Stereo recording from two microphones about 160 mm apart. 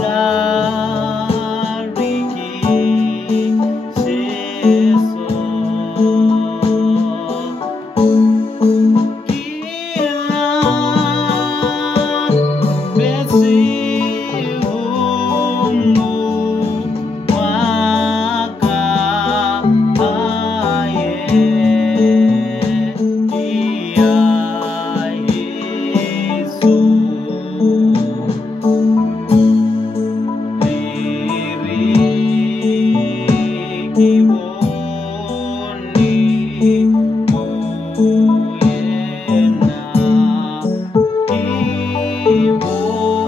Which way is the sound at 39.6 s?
40° left (ahead or behind).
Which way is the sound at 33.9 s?
40° left (ahead or behind).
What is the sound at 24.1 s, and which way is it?
Music, centre (ahead or behind).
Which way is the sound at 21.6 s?
Centre (ahead or behind).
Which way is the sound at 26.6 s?
40° left (ahead or behind).